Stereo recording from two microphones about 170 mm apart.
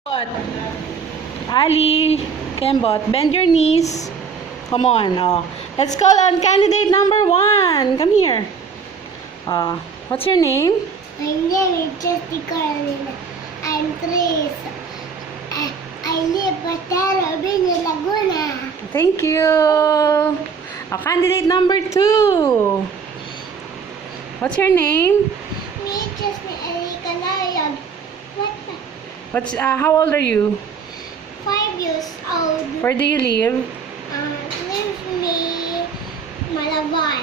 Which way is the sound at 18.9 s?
15° left (ahead or behind).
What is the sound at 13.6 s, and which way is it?
Child singing, 20° left (ahead or behind).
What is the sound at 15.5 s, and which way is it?
Child singing, 20° left (ahead or behind).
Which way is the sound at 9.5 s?
20° left (ahead or behind).